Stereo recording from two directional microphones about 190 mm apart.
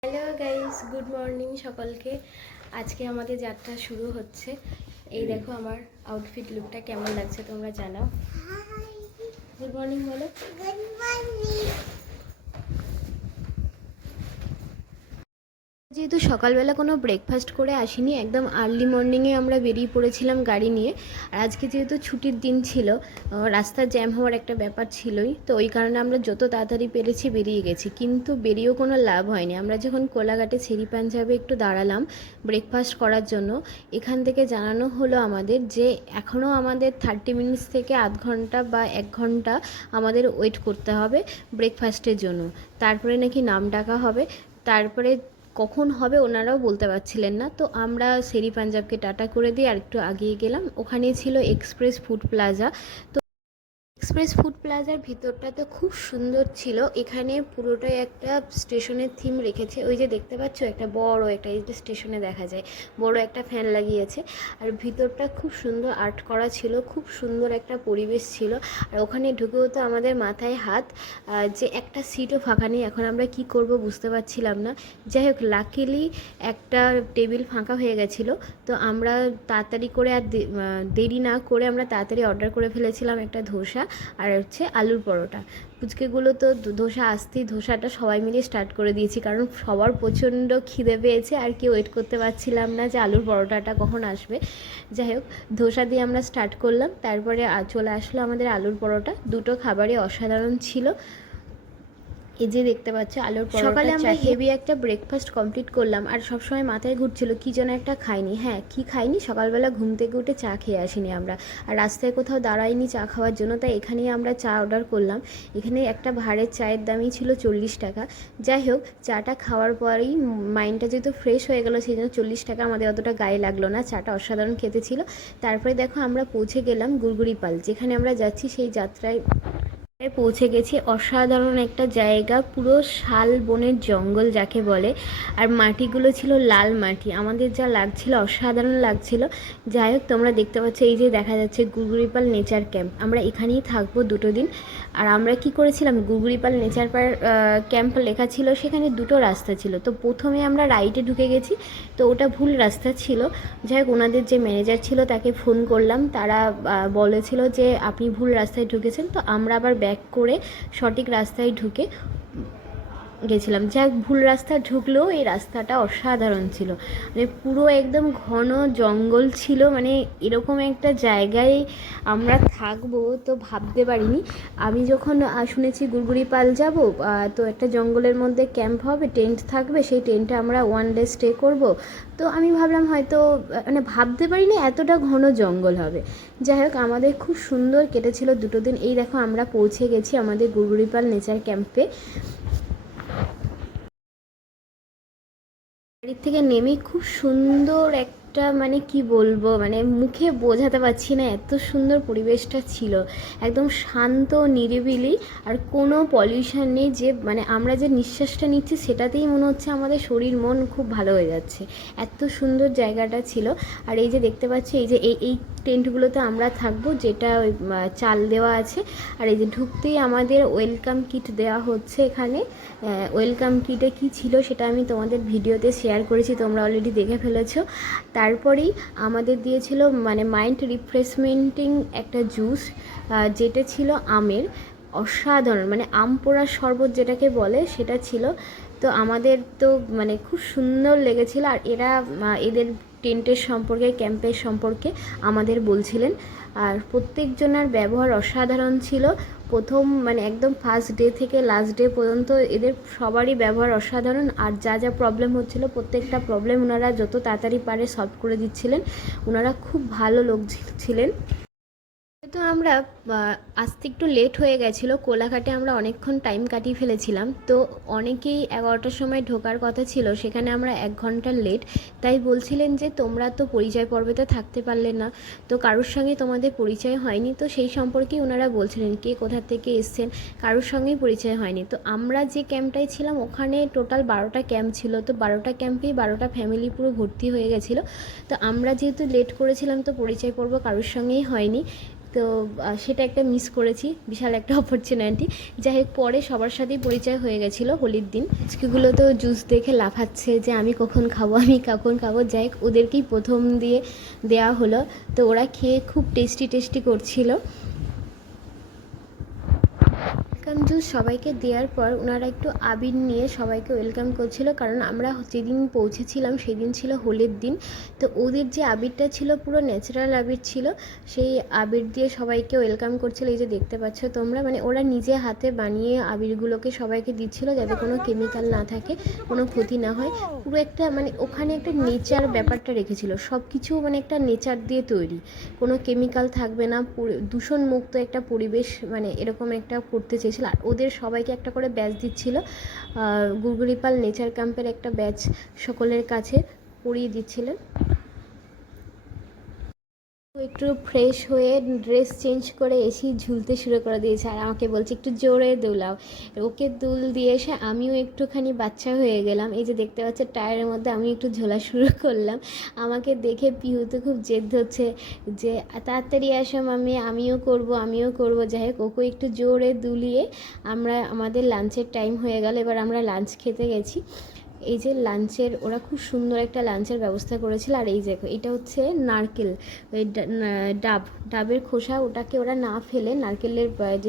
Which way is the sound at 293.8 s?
30° right (ahead or behind).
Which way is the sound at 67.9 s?
40° right (ahead or behind).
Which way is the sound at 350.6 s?
20° right (ahead or behind).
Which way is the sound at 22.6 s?
45° right (ahead or behind).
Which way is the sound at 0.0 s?
10° left (ahead or behind).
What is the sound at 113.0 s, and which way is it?
A woman's voice, 30° right (ahead or behind).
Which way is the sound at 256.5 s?
15° right (ahead or behind).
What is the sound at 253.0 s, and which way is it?
A woman's voice, 30° right (ahead or behind).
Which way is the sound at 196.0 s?
25° right (ahead or behind).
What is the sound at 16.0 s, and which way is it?
Speech, 50° right (ahead or behind).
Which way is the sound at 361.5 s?
30° right (ahead or behind).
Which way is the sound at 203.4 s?
20° right (ahead or behind).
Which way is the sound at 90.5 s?
35° right (ahead or behind).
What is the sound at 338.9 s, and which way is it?
A woman's voice, 20° right (ahead or behind).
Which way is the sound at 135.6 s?
25° right (ahead or behind).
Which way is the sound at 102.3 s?
25° right (ahead or behind).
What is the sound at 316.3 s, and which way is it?
A woman's voice, 35° right (ahead or behind).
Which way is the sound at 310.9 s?
35° right (ahead or behind).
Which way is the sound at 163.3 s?
20° right (ahead or behind).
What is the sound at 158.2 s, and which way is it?
A woman's voice, 20° right (ahead or behind).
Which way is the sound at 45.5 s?
40° right (ahead or behind).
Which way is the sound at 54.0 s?
55° right (ahead or behind).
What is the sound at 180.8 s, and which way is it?
A woman's voice, 20° right (ahead or behind).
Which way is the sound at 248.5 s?
20° right (ahead or behind).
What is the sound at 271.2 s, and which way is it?
A woman's voice, 40° right (ahead or behind).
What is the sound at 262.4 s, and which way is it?
A woman's voice, 40° right (ahead or behind).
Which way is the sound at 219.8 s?
20° right (ahead or behind).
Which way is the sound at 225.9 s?
20° right (ahead or behind).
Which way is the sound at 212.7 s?
15° right (ahead or behind).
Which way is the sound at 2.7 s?
10° left (ahead or behind).